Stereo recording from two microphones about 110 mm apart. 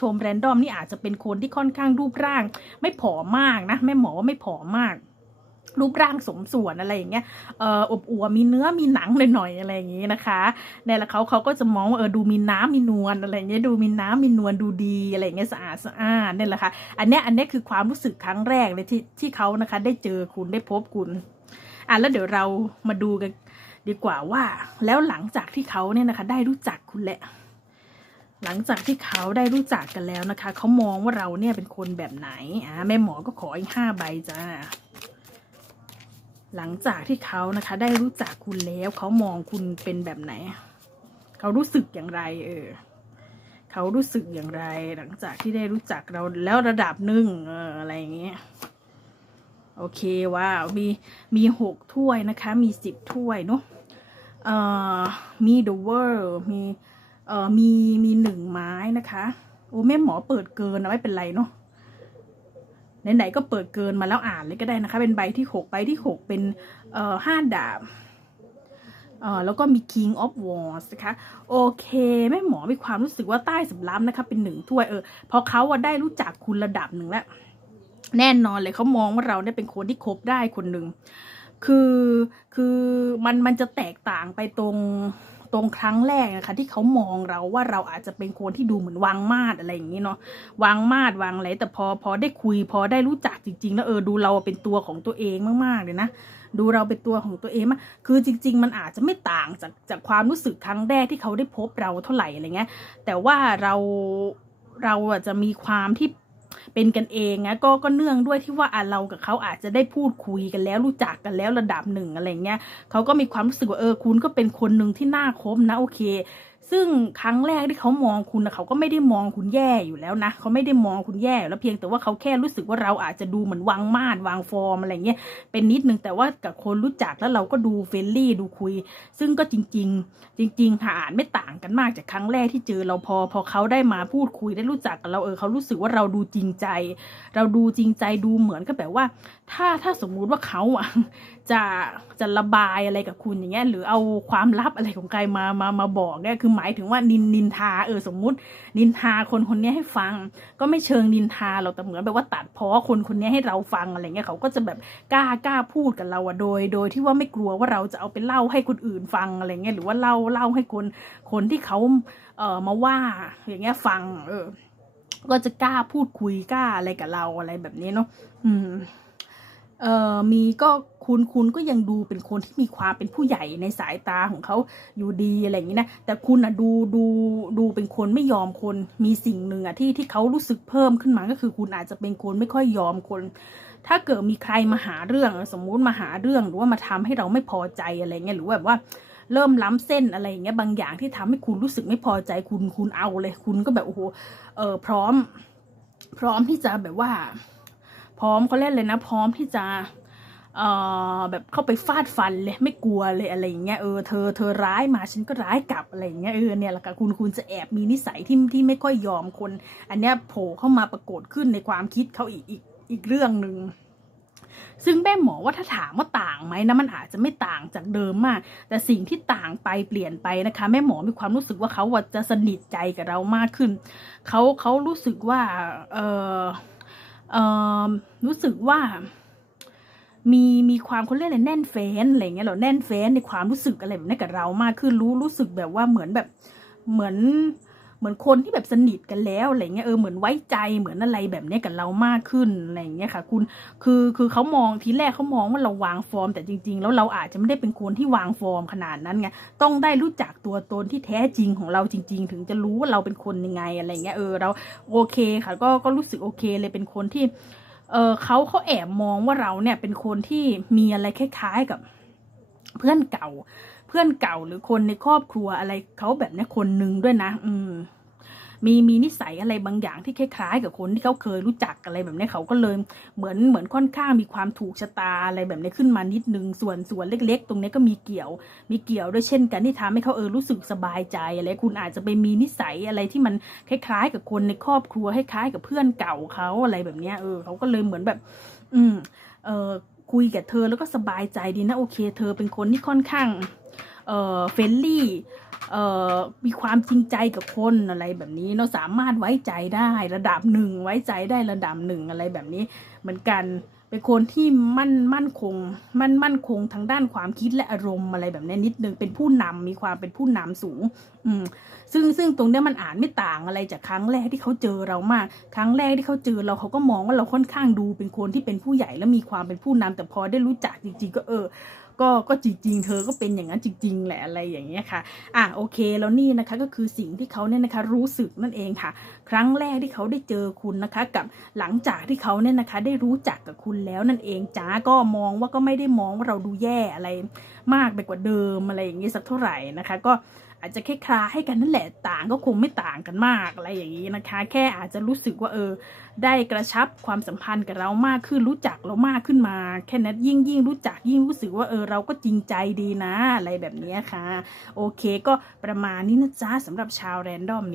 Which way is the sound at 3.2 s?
20° right (ahead or behind).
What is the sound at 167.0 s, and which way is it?
Speech, 30° right (ahead or behind).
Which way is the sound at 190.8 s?
20° right (ahead or behind).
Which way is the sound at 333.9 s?
20° right (ahead or behind).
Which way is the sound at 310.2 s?
30° right (ahead or behind).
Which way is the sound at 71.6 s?
20° right (ahead or behind).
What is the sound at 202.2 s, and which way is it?
Speech, 15° right (ahead or behind).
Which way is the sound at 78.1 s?
Centre (ahead or behind).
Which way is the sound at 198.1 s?
20° right (ahead or behind).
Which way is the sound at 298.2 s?
35° right (ahead or behind).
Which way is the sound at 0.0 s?
5° right (ahead or behind).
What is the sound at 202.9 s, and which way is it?
Speech, 25° right (ahead or behind).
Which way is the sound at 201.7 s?
30° right (ahead or behind).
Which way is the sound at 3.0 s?
30° right (ahead or behind).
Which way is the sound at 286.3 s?
20° right (ahead or behind).